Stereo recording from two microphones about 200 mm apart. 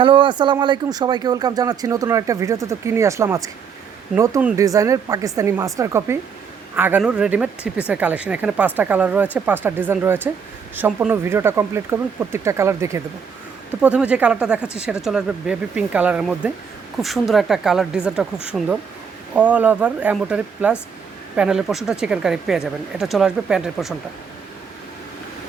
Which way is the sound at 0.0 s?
25° right (ahead or behind).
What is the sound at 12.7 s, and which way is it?
Speech, 15° right (ahead or behind).